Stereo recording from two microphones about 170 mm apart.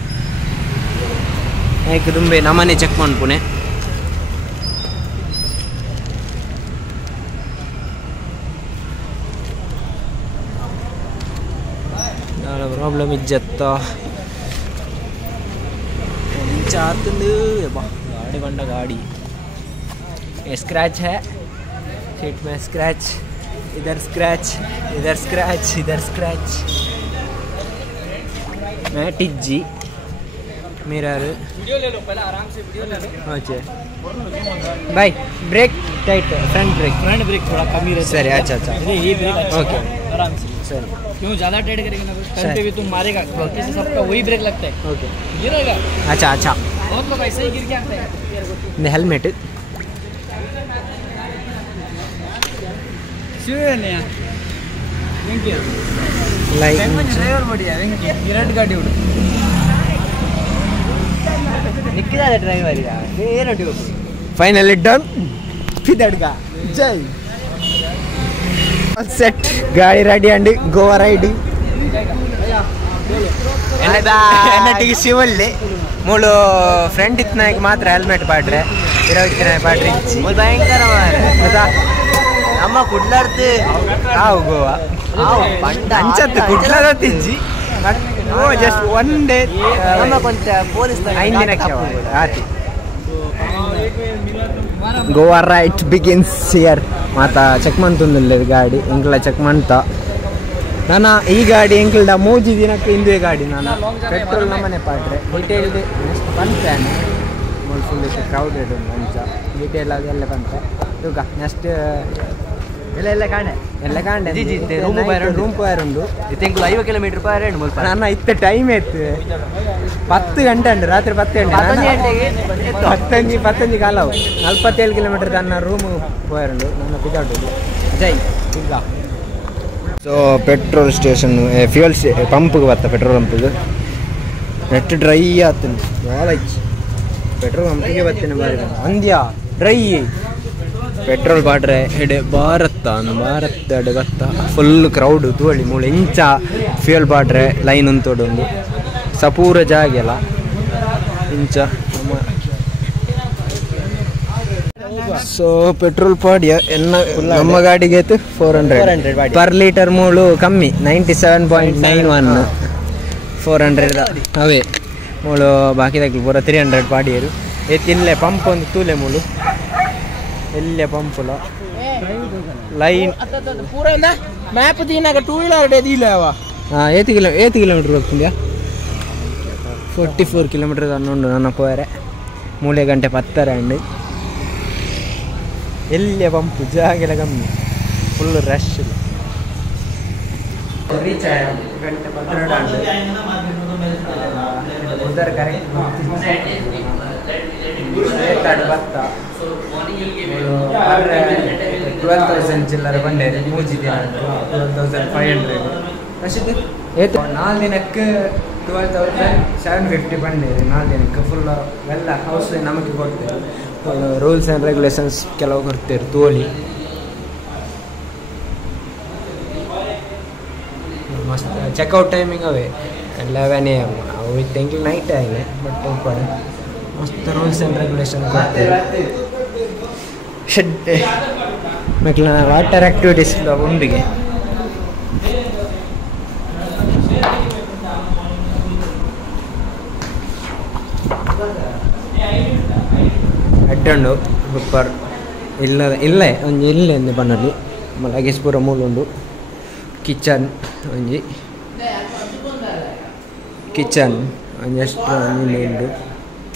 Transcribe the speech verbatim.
ಏಕದುಂಬೆ ನಮ್ಮನೆ ಚೆಕ್ ಮಾಡ್ಪುನೆ ದಾಳ ಪ್ರಾಬ್ಲಮ್ ಇಜ್ಜತ್ತ चाहते गाड़ी बंडा गाड़ी स्क्रैच है सीट में स्क्रैच इधर स्क्रैच इधर स्क्रैच इधर स्क्रैच मैं टिज्जी मिरर वीडियो ले लो पहले आराम से वीडियो ले लो अच्छा भाई break tight front brake front brake थोड़ा कम ही रहता है सर अच्छा अच्छा ये ब्रेक ओके आराम से सर क्यों ज़्यादा टाइट करेंगे ना टर्न पे भी तुम मारेगा गलती से सबका वही ब्रेक लगता है ओके गिरेगा अच्छा अच्छा बहुत लोग ऐसे ही गिर के आते हैं हेलमेट लाइक ड्राइवर बढ़िया विराट गाड़ी उड़ निकला ड्राइवर यार ये नो ड्यूटी फाइनली डन फिदड़गा जय सेट गाड़ी रेडी अंडी गोवा राइड एनटिಗೆ ಶಿವಲ್ಲಿ ಮೂಳು ಫ್ರಂಟ್ ಇತ್ನಾಗ ಮಾತ್ರ ಹೆಲ್ಮೆಟ್ ಪಾಡ್ರೆ ಇರೋ ಇತ್ನಾಗ ಪಾಡ್ರೆ ಇಚ್ಚಿ ಮೂಲ ಭಯಂಕರ ಮಾರೆ ಗೊತ್ತಾ ನಮ್ಮ ಕುಡ್ಲಾರ್ದು ಆವು ಗೋವಾ ಆವು ಬಂಡ ಅಂಚತ್ತು ಕುಡ್ಲಾರ್ದು ಇಚ್ಚಿ ಓ ಜಸ್ಟ್ ಒನ್ ಡೇ ನಮ್ಮ ಕೊಂತ ಪೊಲೀಸ್ ಐದು ದಿನಕ್ಕೆ ಆತಿ Goa ride begins here Mata check ಮಾಡ್ತಂದಿಲ್ಲ ಗಾಡಿ ಇಂಕ್ಲ ಚೆಕ್ ಮಾಡ್ತಾ ನಾನು ಈ ಗಾಡಿ ಎಂಕ್ಲ್ಡ ಮೂಜಿ ದಿನಕ್ಕೆ ಹಿಂದುವೆ ಗಾಡಿ ನಾನು ಪೆಟ್ರೋಲ್ ನಮ್ಮನೆ ಪಾಟ್ರೆ ಡೀಟೇಲ್ಡ್ ಬಂತೇನೆ ಮೂರು ಫುಲ್ ಕ್ರೌಡೆಡ್ ಉಂಟು ಅಂಚ ಡೀಟೇಲ್ ಅದೆಲ್ಲ ಬಂತೆ ಈಗ ನೆಕ್ಸ್ಟ್ ಎಲ್ಲ ಎಲ್ಲ ಕಾಣೆ ಎಲ್ಲ ಕಾಣೆ ರೂಮ್ ರೂಮ್ ಪೋಯರ್ ಉಂಟು ಇತ್ತೆಂಕ್ಲು ಐವತ್ತು ಕಿಲೋಮೀಟರ್ ಪರ್ ಎಂಟು ಮುಲ್ಪ ನನ್ನ ಇತ್ತ ಟೈಮ್ ಎತ್ತು ಪತ್ತು ಗಂಟೆ ಉಂಟು ರಾತ್ರಿ ಪತ್ತು ಗಂಟೆ ಪತ್ತಂಜಿ ಪತ್ತಂಜಿ ಕಾಲವು ನಲ್ವತ್ತೇಳು ಕಿಲೋಮೀಟರ್ ನನ್ನ ರೂಮ್ ಪೋಯರ್ ಉಂಟು ನನ್ನ ಬಿದ್ದಾಟು ಜೈ ಈಗ ಸೊ ಪೆಟ್ರೋಲ್ ಸ್ಟೇಷನ್ ಫ್ಯೂಯಲ್ ಪಂಪ್ಗೆ ಬರ್ತಾ ಪೆಟ್ರೋಲ್ ಪಂಪ್ಗೆ ನೆಟ್ ಡ್ರೈ ಆಗ್ತೀನಿ ಭಾಳ ಇಚ್ಚಿ ಪೆಟ್ರೋಲ್ ಪಂಪಿಗೆ ಬರ್ತೀನಿ ಬಾರಿ ಅಂದ್ಯಾ ಡ್ರೈ ಪೆಟ್ರೋಲ್ ಬಾಡ್ರೆ ಎಡೆ ಭಾರತ ಭಾರತ ಎಡೆ ಬತ್ತ ಫುಲ್ ಕ್ರೌಡ್ ತೋಳಿ ಮೂಳು ಇಂಚ ಫ್ಯೂಯಲ್ ಬಾಡ್ರೆ ಲೈನ್ ಉಂತೋಡೊಂದು ಸಪೂರ ಜಾಗೆಲ್ಲ ಇಂಚ ಸೊ ಪೆಟ್ರೋಲ್ ಪಾಡ್ಯ ಎನ್ನ ನಮ್ಮ ಗಾಡಿಗೆ ಆಯ್ತು ಫೋರ್ ಹಂಡ್ರೆಡ್ ಪರ್ ಲೀಟರ್ ಮೂಳು ಕಮ್ಮಿ ninety seven point nine one four hundred ಅವೇ ಮೂಳು ಬಾಕಿದಾಗ್ಲಿ ಪೂರ ತ್ರೀ ಹಂಡ್ರೆಡ್ ಪಾಡಿಯರು ಎತ್ತಿಲ್ಲೇ ಪಂಪ್ ಒಂದು ತೂಲೆ ಮೂಳು ಎಲ್ಲೇ ಪಂಪುಲ ಲೈನ್ ಮ್ಯಾಪ್ ತೀನಾಗ ಟೂ ವೀಲರ್ ಹಾಂ ಏತು ಕಿಲೋ ಏತು ಕಿಲೋಮೀಟ್ರ್ ಹೋಗ್ತಿದ್ಯಾ ಫೋರ್ಟಿ ಫೋರ್ ಕಿಲೋಮೀಟರ್ ಅನ್ನೊಂಡು ನನ್ನ ಪೋರೆ ಮೂಳೆ ಗಂಟೆ ಪತ್ತರ ಅಂಡಿ ಎಲ್ಲೇ ಪಂಪು ಜಾಗೆಲ್ಲ ಕಮ್ಮಿ ಫುಲ್ ರಶ್ ರೀಚ್ ಗಂಟೆ ಪತ್ತೆರಡು ಉದರ್ ಕರೆಕ್ಟ್ ಭತ್ತ ಟ್ವೆಲ್ ತೌಸಂಡ್ ಚಿಲ್ಲರೆ ಬಂಡೆ ಮೂಜಿ ದಿನ ಟ್ವೆಲ್ ತೌಸಂಡ್ ಫೈವ್ ಹಂಡ್ರೆಡ್ ಅಷ್ಟಿದ್ದು ಏತು ನಾಲ್ಕು ದಿನಕ್ಕೆ ಟ್ವೆಲ್ ತೌಸಂಡ್ ಸೆವೆನ್ ಫಿಫ್ಟಿ ಬಂಡೆ ನಾಲ್ಕು ದಿನಕ್ಕೆ ಫುಲ್ ಎಲ್ಲ ಹೌಸ್ ನಮಗೆ ಕೊಡ್ತೇವೆ ರೂಲ್ಸ್ ಆ್ಯಂಡ್ ರೆಗ್ಯುಲೇಷನ್ಸ್ ಕೆಲವು ಕೊಡ್ತೇವೆ ತೋಲಿ ಮಸ್ತ್ checkout timing away eleven A M ಅವು ಇತ್ತು ನೈಟ್ ಆಗಿದೆ ಬಟ್ ಓಪನ್ ಮಸ್ತ್ ರೂಲ್ಸ್ ಆ್ಯಂಡ್ ರೆಗ್ಯುಲೇಷನ್ ಕೊಡ್ತೇವೆ ಶೆಡ್ ಮಕ್ಕಳ ವಾಟರ್ ಆ್ಯಕ್ಟಿವಿಟೀಸ್ ಒಂದಿಗೆ ಅಡ್ಡುಂಡು ಸೂಪರ್ ಇಲ್ಲ ಇಲ್ಲೇ ಒಂಜಿ ಇಲ್ಲೇ ಒಂದು ಬಣ್ಣಲ್ಲಿ ಲಗೇಜ್ ಪೂರ ಮೂಲುಂಡು ಕಿಚನ್ ಒಂಜಿ ಕಿಚನ್ ಒಂಜಿ ಎಷ್ಟು ಉಂಡು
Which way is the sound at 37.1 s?
55° left (ahead or behind).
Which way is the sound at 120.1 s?
10° left (ahead or behind).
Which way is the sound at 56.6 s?
5° left (ahead or behind).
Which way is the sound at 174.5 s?
40° left (ahead or behind).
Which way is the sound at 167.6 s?
10° right (ahead or behind).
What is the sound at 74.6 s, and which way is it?
Speech, 30° left (ahead or behind).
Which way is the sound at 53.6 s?
40° left (ahead or behind).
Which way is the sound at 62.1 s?
30° left (ahead or behind).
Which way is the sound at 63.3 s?
45° left (ahead or behind).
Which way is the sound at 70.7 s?
20° right (ahead or behind).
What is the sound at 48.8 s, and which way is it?
Speech, 30° left (ahead or behind).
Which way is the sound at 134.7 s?
5° left (ahead or behind).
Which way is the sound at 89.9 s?
20° right (ahead or behind).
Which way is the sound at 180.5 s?
15° left (ahead or behind).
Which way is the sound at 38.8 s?
45° left (ahead or behind).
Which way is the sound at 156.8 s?
10° right (ahead or behind).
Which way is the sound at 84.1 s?
15° left (ahead or behind).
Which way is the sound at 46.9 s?
60° left (ahead or behind).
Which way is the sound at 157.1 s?
20° left (ahead or behind).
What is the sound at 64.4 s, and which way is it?
Speech, 5° left (ahead or behind).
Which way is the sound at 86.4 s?
15° right (ahead or behind).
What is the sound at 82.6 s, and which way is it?
Speech, 10° right (ahead or behind).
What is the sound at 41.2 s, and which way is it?
Speech, 65° left (ahead or behind).